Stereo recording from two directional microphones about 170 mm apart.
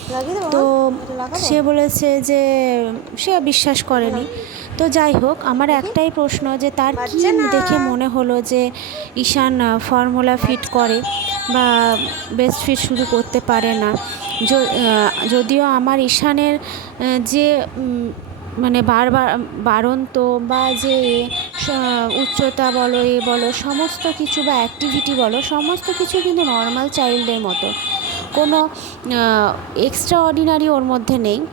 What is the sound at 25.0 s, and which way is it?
A woman's voice, 55° right (ahead or behind).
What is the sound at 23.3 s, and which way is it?
Music, 50° right (ahead or behind).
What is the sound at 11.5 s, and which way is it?
A woman's voice, 55° right (ahead or behind).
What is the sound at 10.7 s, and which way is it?
A child's voice, 75° right (ahead or behind).